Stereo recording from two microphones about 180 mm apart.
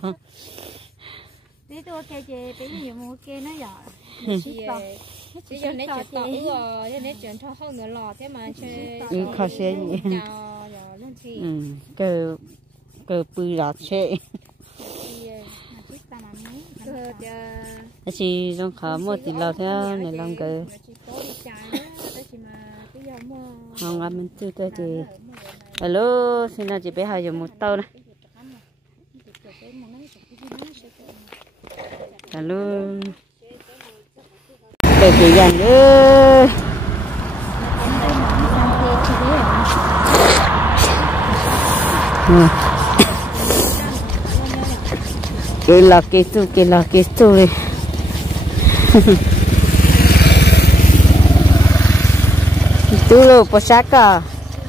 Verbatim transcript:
Tí tôi kêu chị tí nhiều mua kia nó giỏi. Chị chị giờ nét chuyện tỏ rồi, giờ nét chuyện cho không nữa lò thế mà chơi. Ừ, khó xe gì. Ừ, cờ cờ bự lọt xe. Chị trong khó một tí lọt theo này lòng cờ. Không ăn mình chưa cho chị. Hello, xin chào chị bé hỏi dùng một tàu này. Hello. Để chị dành nữa. Cái là cái tu, cái là cái tu đi. Tu lo, po saca.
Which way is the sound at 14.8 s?
35° right (ahead or behind).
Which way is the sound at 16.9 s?
50° right (ahead or behind).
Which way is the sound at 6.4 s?
70° right (ahead or behind).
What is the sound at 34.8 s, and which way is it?
Vehicle, 60° left (ahead or behind).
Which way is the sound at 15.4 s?
25° right (ahead or behind).